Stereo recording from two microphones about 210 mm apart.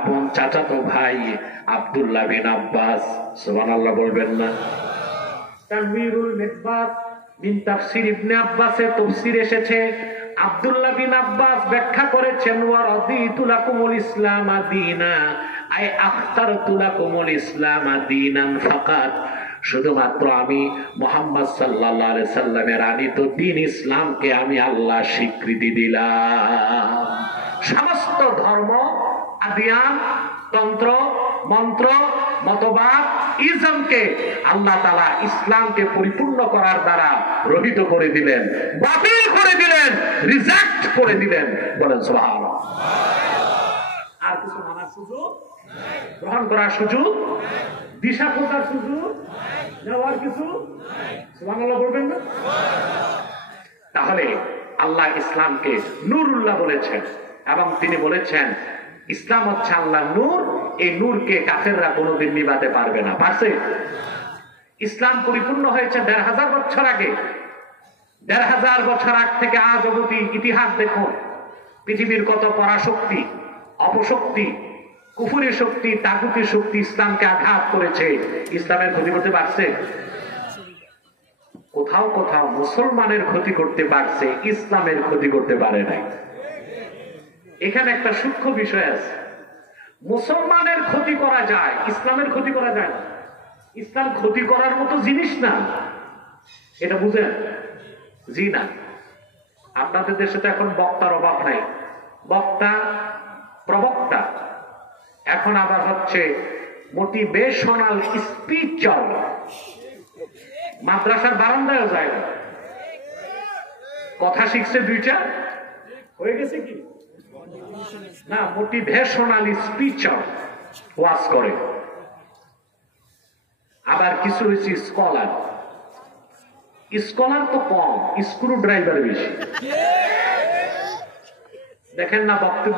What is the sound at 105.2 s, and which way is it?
A man's voice, 50° left (ahead or behind).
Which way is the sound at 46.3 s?
50° left (ahead or behind).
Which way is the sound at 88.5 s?
50° left (ahead or behind).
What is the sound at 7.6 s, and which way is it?
A man's voice, 50° left (ahead or behind).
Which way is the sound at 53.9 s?
50° left (ahead or behind).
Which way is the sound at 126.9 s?
50° left (ahead or behind).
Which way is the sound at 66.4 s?
50° left (ahead or behind).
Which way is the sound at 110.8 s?
50° left (ahead or behind).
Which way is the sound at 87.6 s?
50° left (ahead or behind).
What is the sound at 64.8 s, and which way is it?
A man's voice, 50° left (ahead or behind).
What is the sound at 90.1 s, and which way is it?
A man's voice, 50° left (ahead or behind).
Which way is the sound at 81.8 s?
50° left (ahead or behind).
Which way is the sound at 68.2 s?
50° left (ahead or behind).